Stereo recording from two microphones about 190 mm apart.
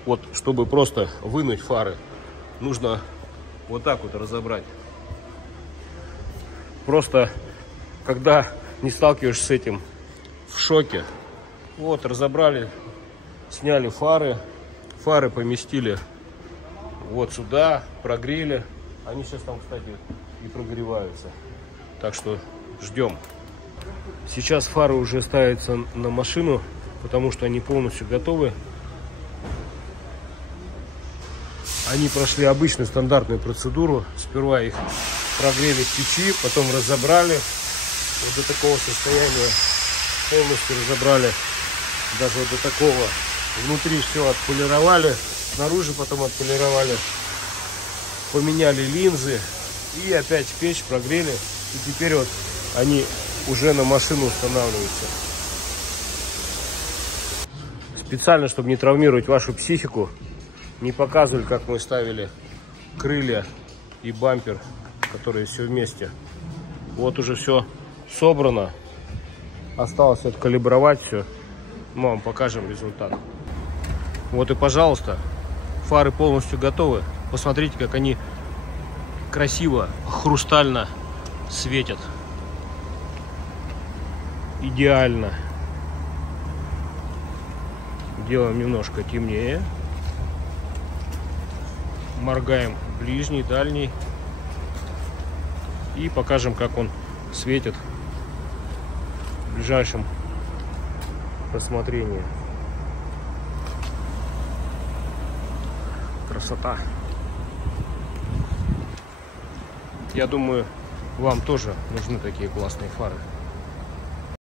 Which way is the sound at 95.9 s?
Centre (ahead or behind).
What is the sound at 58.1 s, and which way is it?
Speech, 10° right (ahead or behind).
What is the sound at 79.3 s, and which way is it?
Speech, 5° left (ahead or behind).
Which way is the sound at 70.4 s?
10° right (ahead or behind).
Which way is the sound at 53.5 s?
15° right (ahead or behind).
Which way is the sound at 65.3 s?
15° left (ahead or behind).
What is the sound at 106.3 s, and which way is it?
Speech, 10° right (ahead or behind).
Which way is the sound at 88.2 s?
5° right (ahead or behind).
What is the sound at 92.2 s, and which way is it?
Speech, centre (ahead or behind).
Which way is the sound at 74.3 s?
5° right (ahead or behind).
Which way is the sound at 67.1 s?
10° left (ahead or behind).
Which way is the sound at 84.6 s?
5° right (ahead or behind).